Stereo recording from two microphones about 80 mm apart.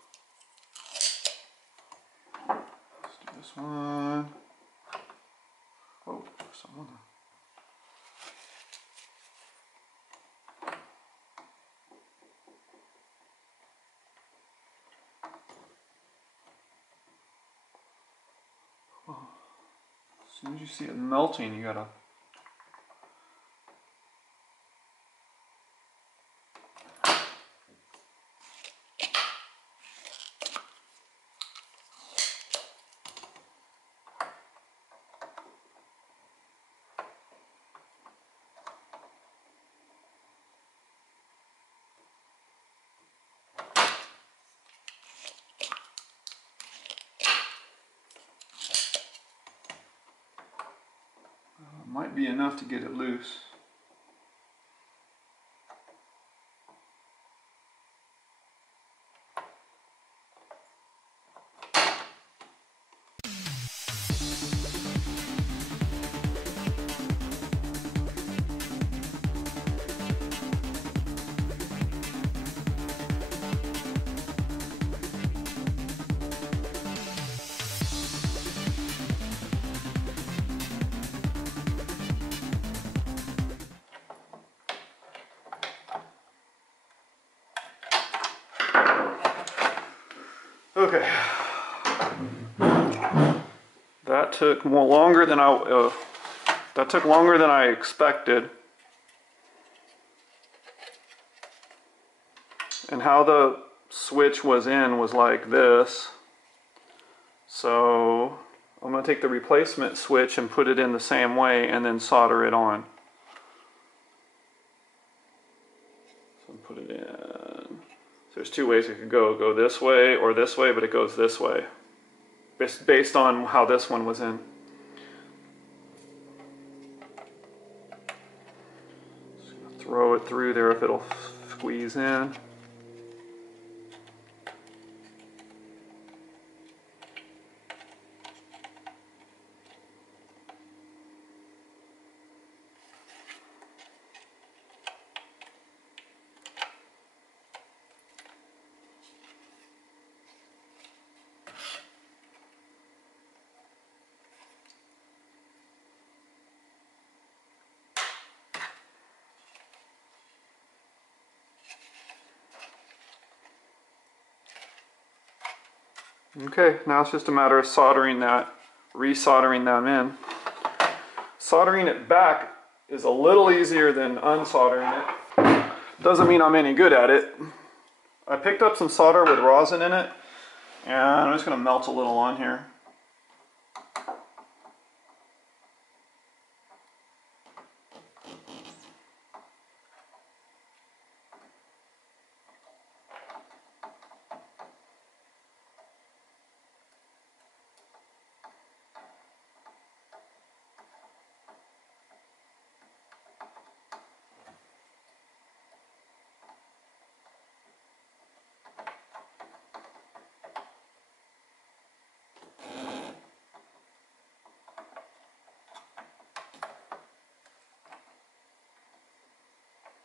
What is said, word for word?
Let's do this one. Oh, there's something on there. As soon as you see it melting, you gotta might be enough to get it loose. Okay, that took more longer than I uh, that took longer than I expected. And how the switch was in was like this. So I'm going to take the replacement switch and put it in the same way and then solder it on. So put it in. So there's two ways it could go. Go this way or this way, but it goes this way. Based, based on how this one was in. Just gonna throw it through there if it'll squeeze in. Okay, now it's just a matter of soldering that, resoldering them in. Soldering it back is a little easier than unsoldering it. Doesn't mean I'm any good at it. I picked up some solder with rosin in it, and I'm just going to melt a little on here.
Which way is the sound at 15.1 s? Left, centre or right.
Centre.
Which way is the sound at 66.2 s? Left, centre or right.
Centre.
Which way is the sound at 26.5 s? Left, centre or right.
Centre.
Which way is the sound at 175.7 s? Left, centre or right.
Centre.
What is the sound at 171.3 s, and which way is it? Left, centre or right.
Speech, centre.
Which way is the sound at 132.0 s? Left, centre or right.
Centre.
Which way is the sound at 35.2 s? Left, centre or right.
Centre.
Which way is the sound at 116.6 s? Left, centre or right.
Centre.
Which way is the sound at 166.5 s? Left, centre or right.
Centre.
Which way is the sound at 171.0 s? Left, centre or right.
Centre.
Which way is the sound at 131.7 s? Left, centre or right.
Centre.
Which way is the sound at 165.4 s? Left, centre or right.
Centre.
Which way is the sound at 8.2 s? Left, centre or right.
Centre.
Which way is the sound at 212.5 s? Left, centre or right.
Centre.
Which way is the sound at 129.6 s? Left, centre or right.
Centre.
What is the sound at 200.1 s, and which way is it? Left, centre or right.
Tick-tock, centre.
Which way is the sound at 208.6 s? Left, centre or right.
Centre.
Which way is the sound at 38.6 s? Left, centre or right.
Centre.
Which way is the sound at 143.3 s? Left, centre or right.
Centre.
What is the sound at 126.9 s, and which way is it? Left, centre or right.
Music, centre.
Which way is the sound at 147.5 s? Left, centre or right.
Centre.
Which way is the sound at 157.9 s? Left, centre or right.
Centre.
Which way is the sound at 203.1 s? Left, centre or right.
Centre.